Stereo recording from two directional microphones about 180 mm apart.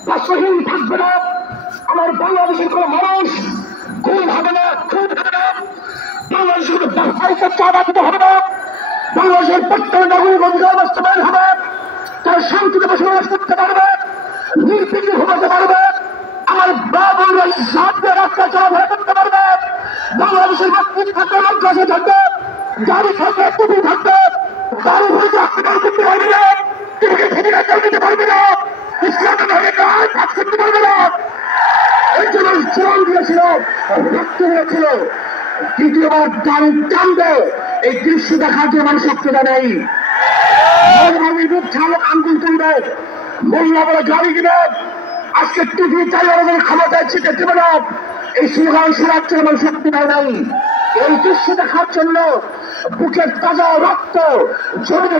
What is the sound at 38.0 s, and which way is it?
Speech, 30° right (ahead or behind).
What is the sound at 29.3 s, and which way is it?
Music, 25° right (ahead or behind).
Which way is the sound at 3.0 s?
50° left (ahead or behind).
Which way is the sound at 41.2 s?
30° right (ahead or behind).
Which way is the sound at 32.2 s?
25° right (ahead or behind).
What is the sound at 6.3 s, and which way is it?
Music, 45° left (ahead or behind).